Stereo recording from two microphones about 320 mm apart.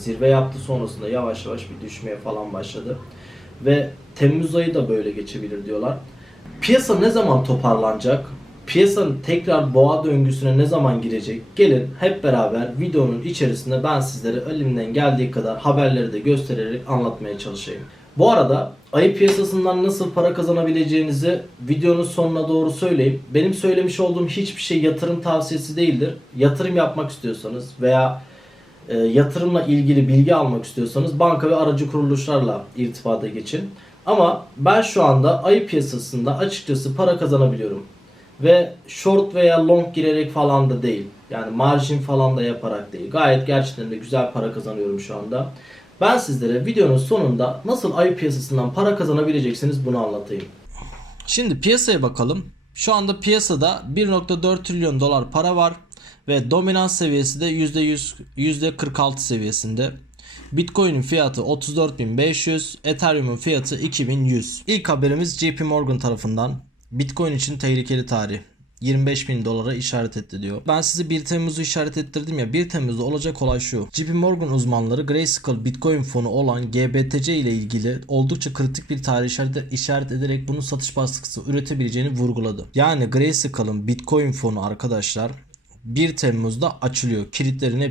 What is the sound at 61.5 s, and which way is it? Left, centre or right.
Speech, centre.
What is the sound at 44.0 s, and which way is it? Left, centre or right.
Speech, centre.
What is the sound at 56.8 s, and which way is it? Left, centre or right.
Speech, centre.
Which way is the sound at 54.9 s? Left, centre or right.
Centre.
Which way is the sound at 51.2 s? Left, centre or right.
Centre.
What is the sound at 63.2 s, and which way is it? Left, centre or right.
Speech, centre.